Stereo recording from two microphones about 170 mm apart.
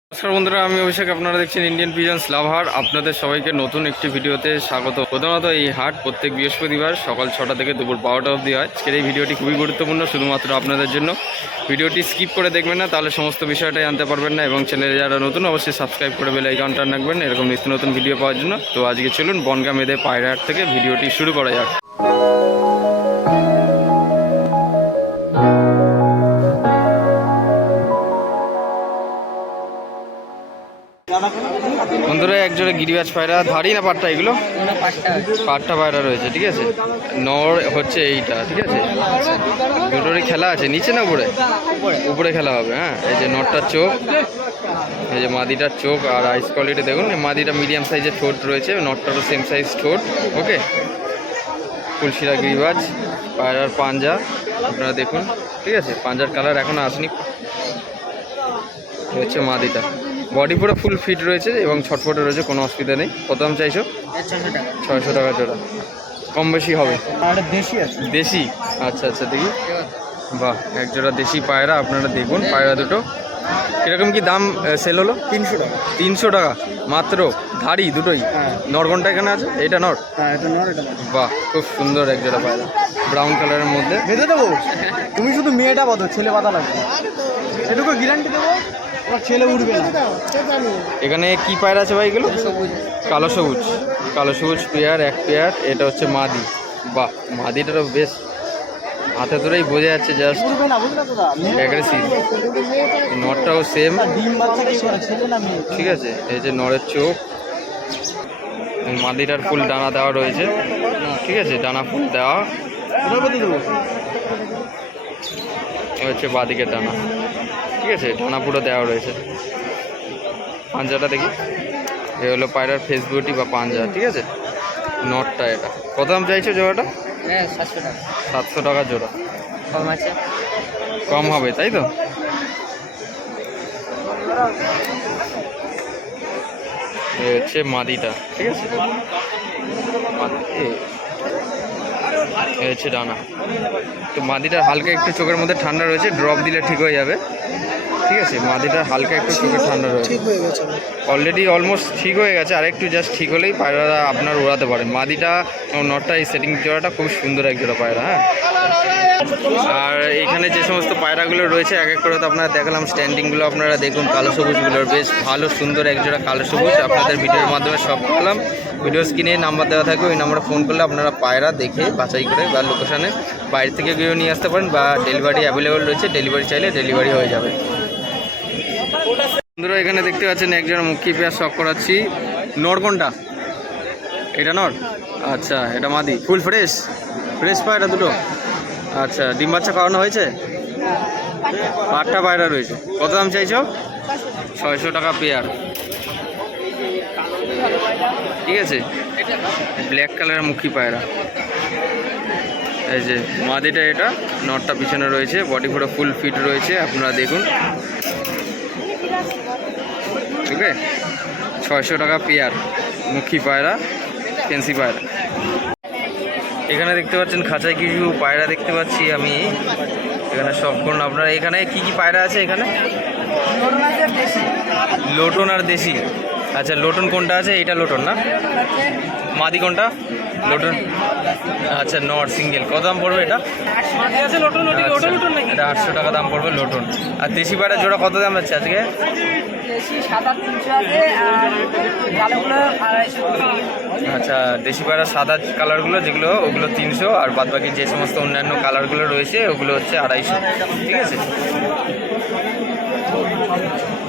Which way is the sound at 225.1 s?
20° right (ahead or behind).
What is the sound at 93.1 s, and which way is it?
Speech, 10° right (ahead or behind).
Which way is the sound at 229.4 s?
20° right (ahead or behind).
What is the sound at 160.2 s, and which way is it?
A man's voice, 15° right (ahead or behind).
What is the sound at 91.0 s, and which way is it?
Speech, 10° right (ahead or behind).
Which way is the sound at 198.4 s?
Centre (ahead or behind).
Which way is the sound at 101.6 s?
5° right (ahead or behind).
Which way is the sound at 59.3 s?
15° right (ahead or behind).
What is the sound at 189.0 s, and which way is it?
A man's voice, 10° right (ahead or behind).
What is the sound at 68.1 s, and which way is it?
A man's voice, 5° right (ahead or behind).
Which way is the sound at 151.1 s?
10° right (ahead or behind).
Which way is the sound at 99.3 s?
5° right (ahead or behind).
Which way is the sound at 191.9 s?
15° right (ahead or behind).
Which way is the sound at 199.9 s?
15° right (ahead or behind).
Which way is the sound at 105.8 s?
5° right (ahead or behind).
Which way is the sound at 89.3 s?
45° left (ahead or behind).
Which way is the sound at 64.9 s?
10° right (ahead or behind).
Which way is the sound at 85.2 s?
30° right (ahead or behind).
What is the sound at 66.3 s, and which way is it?
A man's voice, 10° right (ahead or behind).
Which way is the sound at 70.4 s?
15° right (ahead or behind).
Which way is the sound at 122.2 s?
5° right (ahead or behind).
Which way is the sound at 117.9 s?
5° right (ahead or behind).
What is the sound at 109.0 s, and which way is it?
A man's voice, 10° right (ahead or behind).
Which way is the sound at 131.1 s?
10° right (ahead or behind).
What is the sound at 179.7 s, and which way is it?
A man's voice, 5° right (ahead or behind).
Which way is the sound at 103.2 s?
10° right (ahead or behind).